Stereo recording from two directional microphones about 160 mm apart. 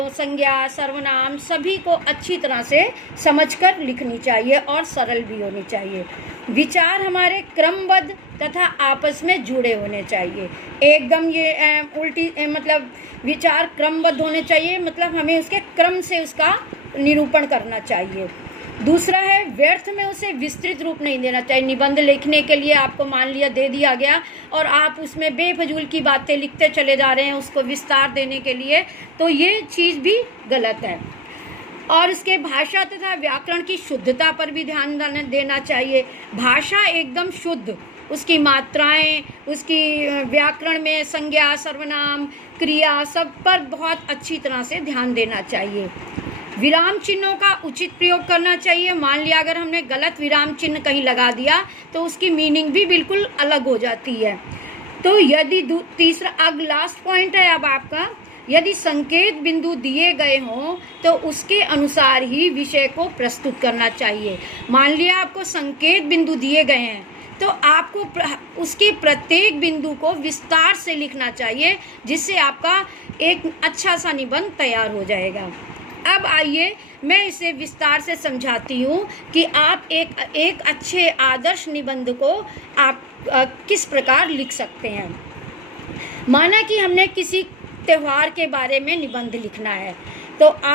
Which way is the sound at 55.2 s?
60° right (ahead or behind).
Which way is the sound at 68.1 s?
55° right (ahead or behind).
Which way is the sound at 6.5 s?
55° right (ahead or behind).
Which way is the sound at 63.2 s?
60° right (ahead or behind).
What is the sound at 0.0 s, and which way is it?
A woman's voice, 50° right (ahead or behind).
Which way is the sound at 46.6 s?
55° right (ahead or behind).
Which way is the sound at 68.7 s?
60° right (ahead or behind).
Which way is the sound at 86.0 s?
50° right (ahead or behind).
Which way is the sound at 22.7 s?
50° right (ahead or behind).